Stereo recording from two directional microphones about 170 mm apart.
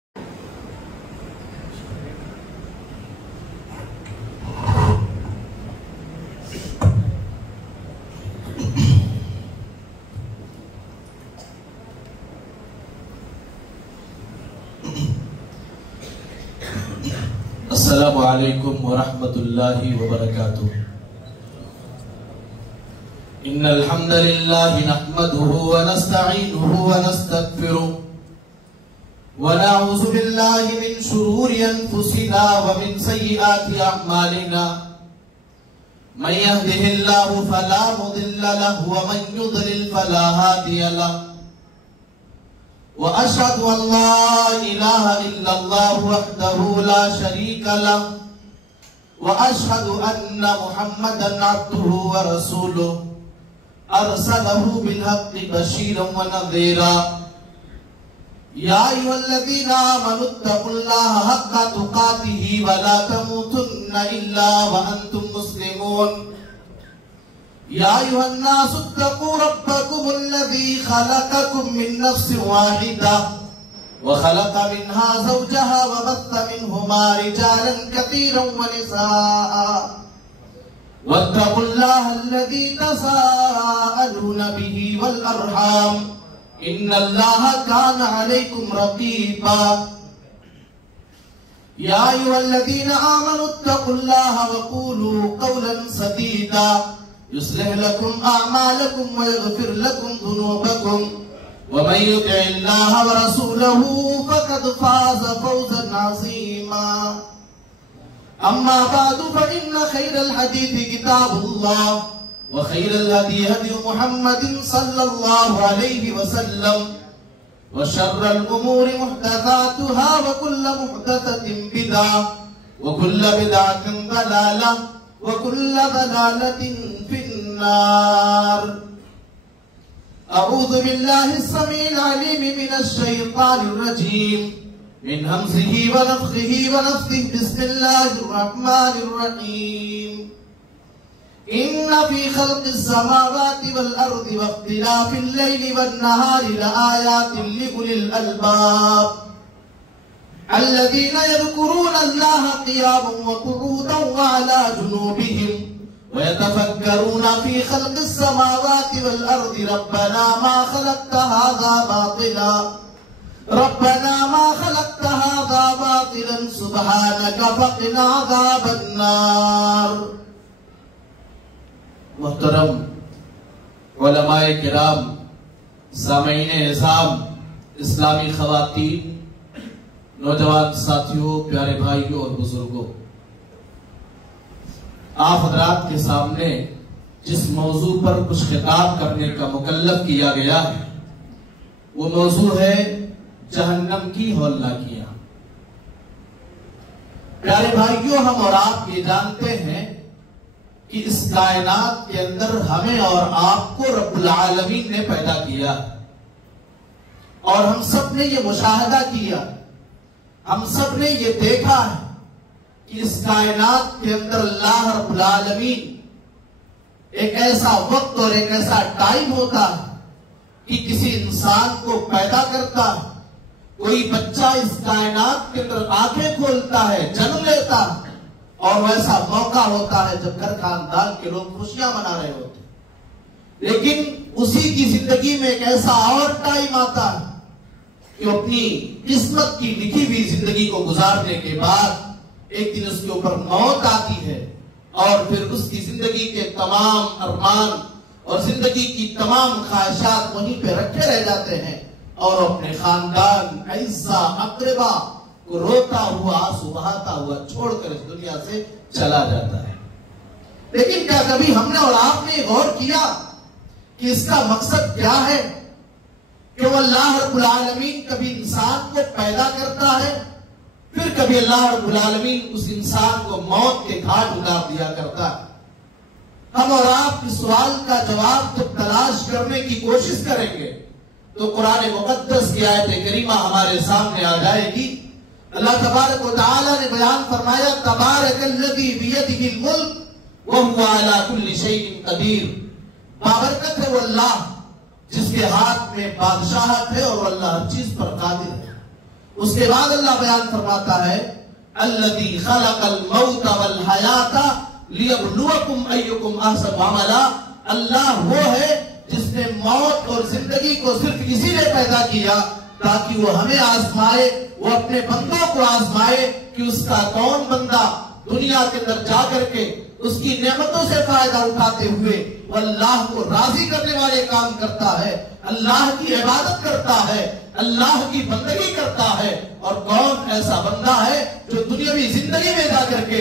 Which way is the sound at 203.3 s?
20° right (ahead or behind).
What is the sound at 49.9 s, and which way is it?
Music, 20° right (ahead or behind).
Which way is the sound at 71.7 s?
20° right (ahead or behind).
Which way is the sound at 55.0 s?
20° right (ahead or behind).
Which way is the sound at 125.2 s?
20° right (ahead or behind).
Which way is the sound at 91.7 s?
20° right (ahead or behind).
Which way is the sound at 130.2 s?
20° right (ahead or behind).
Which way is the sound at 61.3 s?
20° right (ahead or behind).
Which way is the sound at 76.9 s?
20° right (ahead or behind).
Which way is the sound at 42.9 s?
20° right (ahead or behind).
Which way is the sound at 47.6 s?
20° right (ahead or behind).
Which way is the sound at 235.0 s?
20° right (ahead or behind).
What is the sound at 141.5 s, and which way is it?
Music, 20° right (ahead or behind).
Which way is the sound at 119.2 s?
20° right (ahead or behind).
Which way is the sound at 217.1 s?
20° right (ahead or behind).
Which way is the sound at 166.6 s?
20° right (ahead or behind).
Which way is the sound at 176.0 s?
20° right (ahead or behind).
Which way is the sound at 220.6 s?
20° right (ahead or behind).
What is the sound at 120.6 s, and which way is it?
Music, 20° right (ahead or behind).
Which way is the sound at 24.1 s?
20° right (ahead or behind).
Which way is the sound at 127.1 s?
20° right (ahead or behind).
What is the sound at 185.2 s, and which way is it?
Speech, 20° right (ahead or behind).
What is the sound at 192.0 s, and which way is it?
Speech, 20° right (ahead or behind).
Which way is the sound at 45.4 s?
20° right (ahead or behind).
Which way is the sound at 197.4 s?
20° right (ahead or behind).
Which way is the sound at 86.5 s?
20° right (ahead or behind).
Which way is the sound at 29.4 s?
20° right (ahead or behind).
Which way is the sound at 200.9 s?
20° right (ahead or behind).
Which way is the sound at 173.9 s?
20° right (ahead or behind).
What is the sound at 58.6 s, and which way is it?
Music, 20° right (ahead or behind).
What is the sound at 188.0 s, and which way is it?
Speech, 20° right (ahead or behind).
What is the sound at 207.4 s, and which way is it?
Speech, 20° right (ahead or behind).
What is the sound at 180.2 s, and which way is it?
Speech, 20° right (ahead or behind).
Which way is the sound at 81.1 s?
25° right (ahead or behind).